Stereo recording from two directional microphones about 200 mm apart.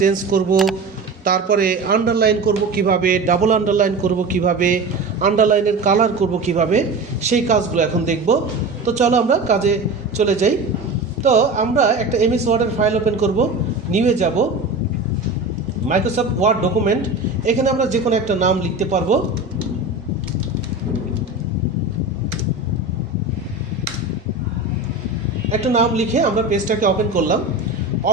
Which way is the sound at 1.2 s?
45° right (ahead or behind).